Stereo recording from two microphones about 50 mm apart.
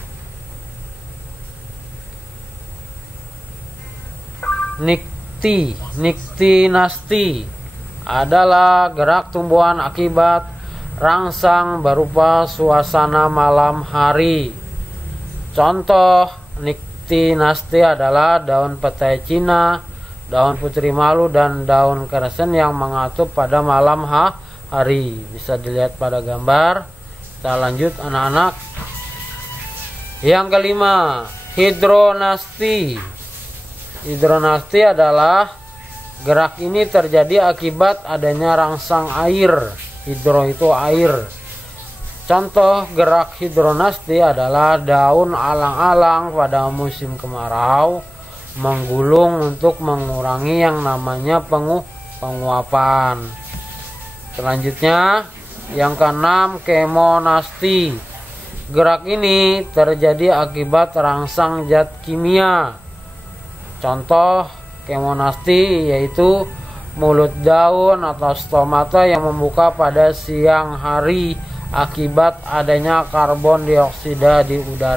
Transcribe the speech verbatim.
Nikti, niktinasti adalah gerak tumbuhan akibat rangsang berupa suasana malam hari. Contoh niktinasti adalah daun petai Cina, daun putri malu, dan daun keresen yang mengatup pada malam hari. Bisa dilihat pada gambar. Kita lanjut anak-anak. Yang kelima, hidronasti. Hidronasti adalah gerak ini terjadi akibat adanya rangsang air. Hidro itu air. Contoh gerak hidronasti adalah daun alang-alang pada musim kemarau menggulung untuk mengurangi yang namanya pengu penguapan. Selanjutnya yang keenam, kemonasti. Gerak ini terjadi akibat rangsang zat kimia. Contoh kemonasti yaitu mulut daun atau stomata yang membuka pada siang hari akibat adanya karbon dioksida di udara.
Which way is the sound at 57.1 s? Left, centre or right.
Right.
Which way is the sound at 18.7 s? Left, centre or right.
Centre.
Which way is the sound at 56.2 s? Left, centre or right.
Centre.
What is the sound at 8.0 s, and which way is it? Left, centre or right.
Speech, centre.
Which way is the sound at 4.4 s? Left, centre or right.
Left.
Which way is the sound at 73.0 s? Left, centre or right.
Right.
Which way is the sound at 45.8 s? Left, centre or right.
Centre.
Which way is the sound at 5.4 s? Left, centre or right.
Centre.